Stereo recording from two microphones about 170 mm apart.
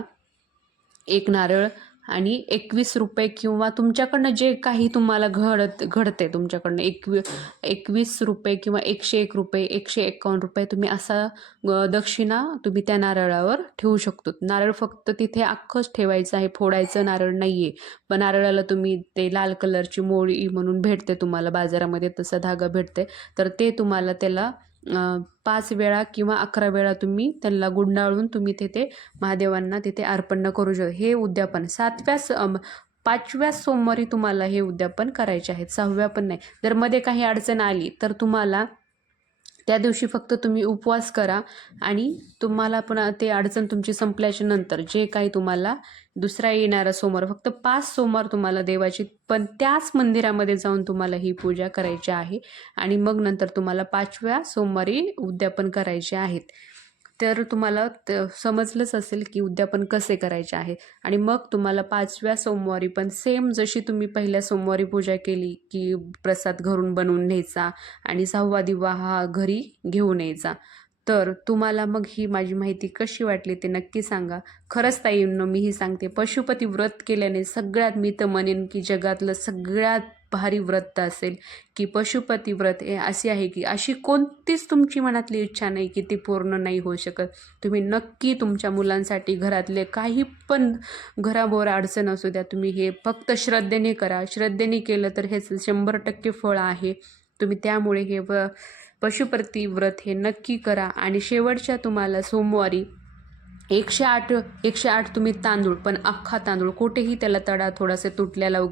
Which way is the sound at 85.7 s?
Centre (ahead or behind).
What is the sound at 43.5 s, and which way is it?
Speech, 25° right (ahead or behind).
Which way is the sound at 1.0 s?
45° right (ahead or behind).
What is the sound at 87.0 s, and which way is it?
Speech, 20° right (ahead or behind).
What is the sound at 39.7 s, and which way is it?
Speech, 20° right (ahead or behind).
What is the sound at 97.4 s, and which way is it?
Speech, 20° right (ahead or behind).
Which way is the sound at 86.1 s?
20° right (ahead or behind).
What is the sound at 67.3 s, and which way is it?
A woman's voice, 30° right (ahead or behind).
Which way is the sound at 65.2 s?
35° right (ahead or behind).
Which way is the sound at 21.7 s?
40° right (ahead or behind).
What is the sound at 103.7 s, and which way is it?
A woman's voice, 30° right (ahead or behind).